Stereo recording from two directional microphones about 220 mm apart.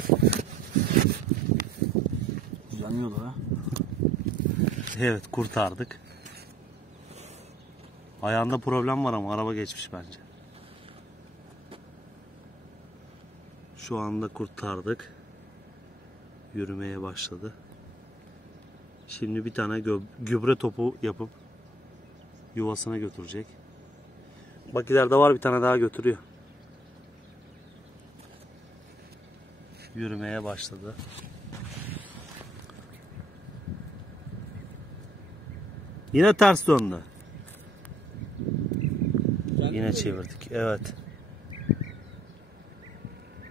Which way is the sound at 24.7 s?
10° left (ahead or behind).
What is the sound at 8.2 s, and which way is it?
Speech, 5° left (ahead or behind).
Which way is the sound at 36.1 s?
Centre (ahead or behind).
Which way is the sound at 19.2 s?
5° left (ahead or behind).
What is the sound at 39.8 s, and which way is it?
Speech, centre (ahead or behind).